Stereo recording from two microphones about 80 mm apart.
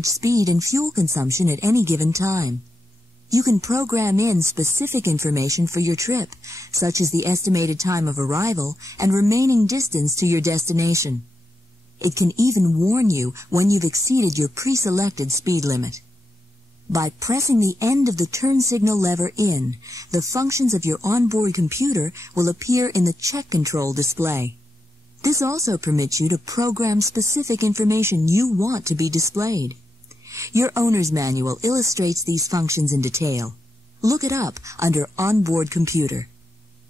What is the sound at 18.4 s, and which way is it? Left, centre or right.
Speech, right.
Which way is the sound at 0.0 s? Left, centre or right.
Right.